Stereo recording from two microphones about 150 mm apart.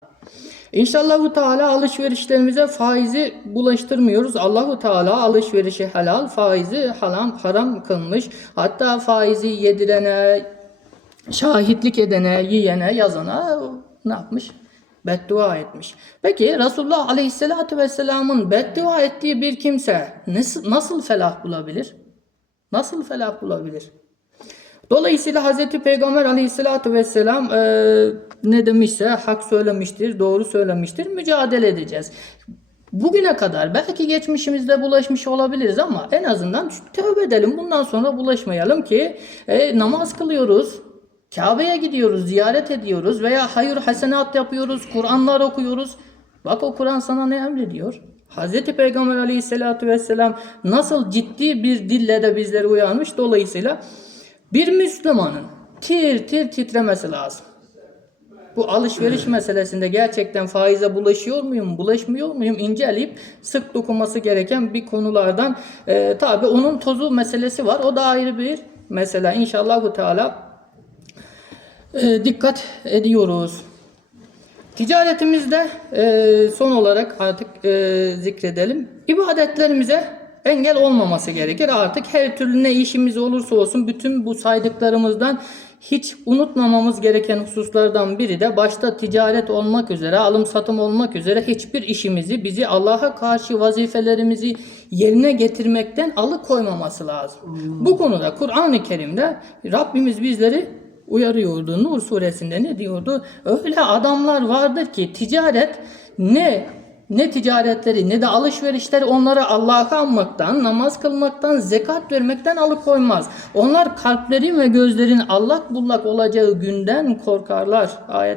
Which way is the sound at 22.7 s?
20° right (ahead or behind).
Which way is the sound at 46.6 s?
20° right (ahead or behind).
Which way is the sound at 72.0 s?
20° right (ahead or behind).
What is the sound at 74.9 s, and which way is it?
A woman's voice, 15° right (ahead or behind).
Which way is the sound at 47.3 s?
20° right (ahead or behind).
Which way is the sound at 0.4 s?
15° right (ahead or behind).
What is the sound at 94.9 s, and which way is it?
A man's voice, 15° right (ahead or behind).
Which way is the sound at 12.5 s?
20° right (ahead or behind).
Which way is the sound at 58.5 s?
20° right (ahead or behind).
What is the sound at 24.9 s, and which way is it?
A woman's voice, 15° right (ahead or behind).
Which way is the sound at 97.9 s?
15° right (ahead or behind).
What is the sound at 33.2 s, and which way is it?
Speech, 20° right (ahead or behind).